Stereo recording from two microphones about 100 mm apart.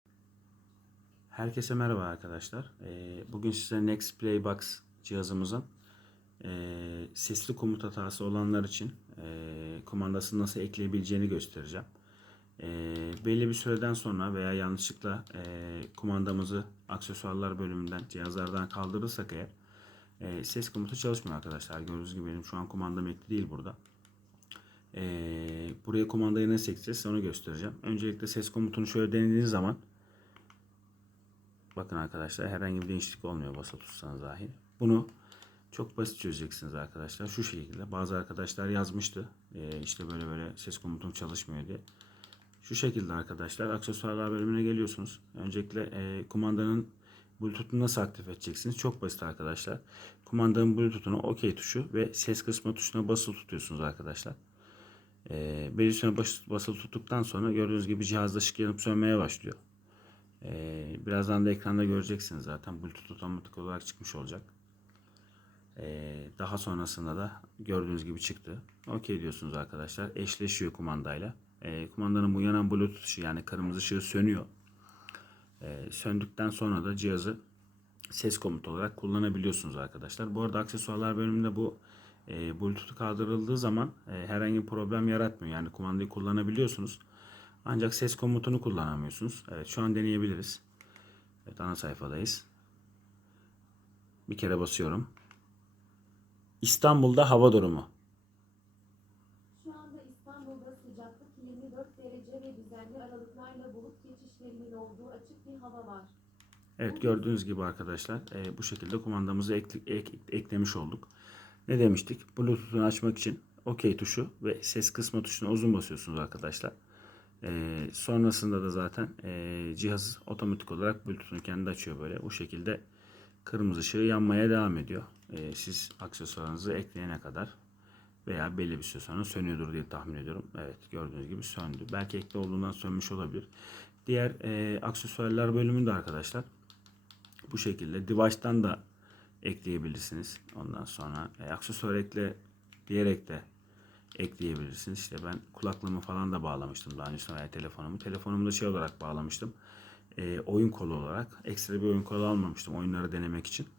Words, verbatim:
Herkese merhaba arkadaşlar. Bugün size Next Playbox cihazımızın sesli komut hatası olanlar için kumandasını nasıl ekleyebileceğini göstereceğim. Belli bir süreden sonra veya yanlışlıkla kumandamızı aksesuarlar bölümünden, cihazlardan kaldırırsak eğer ses komutu çalışmıyor arkadaşlar. Gördüğünüz gibi benim şu an kumandam ekli değil burada. Buraya kumandayı nasıl ekleyeceğiz onu göstereceğim. Öncelikle ses komutunu şöyle denediğiniz zaman bakın arkadaşlar herhangi bir değişiklik olmuyor basa tutsanız dahi. Bunu çok basit çözeceksiniz arkadaşlar. Şu şekilde bazı arkadaşlar yazmıştı. Ee, işte böyle böyle ses komutum çalışmıyor diye. Şu şekilde arkadaşlar aksesuarlar bölümüne geliyorsunuz. Öncelikle e, kumandanın Bluetooth'unu nasıl aktif edeceksiniz? Çok basit arkadaşlar. Kumandanın Bluetooth'unu OK tuşu ve ses kısmı tuşuna basılı tutuyorsunuz arkadaşlar. E, belli süre basılı tuttuktan sonra gördüğünüz gibi cihazda ışık yanıp sönmeye başlıyor. Ee, birazdan da ekranda göreceksiniz zaten. Bluetooth otomatik olarak çıkmış olacak. Ee, daha sonrasında da gördüğünüz gibi çıktı. OK diyorsunuz arkadaşlar. Eşleşiyor kumandayla. Ee, kumandanın bu yanan Bluetooth ışığı yani kırmızı ışığı sönüyor. Ee, söndükten sonra da cihazı ses komutu olarak kullanabiliyorsunuz arkadaşlar. Bu arada aksesuarlar bölümünde bu e, Bluetooth kaldırıldığı zaman e, herhangi bir problem yaratmıyor. Yani kumandayı kullanabiliyorsunuz. Ancak ses komutunu kullanamıyorsunuz. Evet, şu an deneyebiliriz. Evet, ana sayfadayız. Bir kere basıyorum. İstanbul'da hava durumu. Şu anda İstanbul'da sıcaklık yirmi dört derece ve düzenli aralıklarla bulut geçişlerinin olduğu açık bir hava var. Evet, gördüğünüz gibi arkadaşlar e, bu şekilde kumandamızı ek, ek, eklemiş olduk. Ne demiştik? Bluetooth'unu açmak için OK tuşu ve ses kısma tuşuna uzun basıyorsunuz arkadaşlar. Ee, sonrasında da zaten e, cihaz otomatik olarak Bluetooth'unu kendi açıyor böyle. Bu şekilde kırmızı ışığı yanmaya devam ediyor. Ee, siz aksesuarınızı ekleyene kadar veya belli bir süre sonra sönüyordur diye tahmin ediyorum. Evet, gördüğünüz gibi söndü. Belki ekli olduğundan sönmüş olabilir. Diğer e, aksesuarlar bölümünde arkadaşlar bu şekilde device'tan da ekleyebilirsiniz. Ondan sonra e, aksesuar ekle diyerek de ekleyebilirsiniz. İşte ben kulaklığımı falan da bağlamıştım daha önce veya telefonumu. Telefonumu da şey olarak bağlamıştım. E, oyun kolu olarak. Ekstra bir oyun kolu almamıştım oyunları denemek için.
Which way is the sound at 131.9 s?
35° right (ahead or behind).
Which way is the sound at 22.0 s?
35° right (ahead or behind).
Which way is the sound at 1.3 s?
40° right (ahead or behind).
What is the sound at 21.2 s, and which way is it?
Speech, 25° right (ahead or behind).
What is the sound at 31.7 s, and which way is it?
Speech, 30° right (ahead or behind).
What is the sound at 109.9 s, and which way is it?
Speech, 35° right (ahead or behind).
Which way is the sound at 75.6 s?
25° right (ahead or behind).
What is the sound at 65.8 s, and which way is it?
Speech, 35° right (ahead or behind).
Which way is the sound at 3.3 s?
35° right (ahead or behind).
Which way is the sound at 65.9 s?
40° right (ahead or behind).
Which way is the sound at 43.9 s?
40° right (ahead or behind).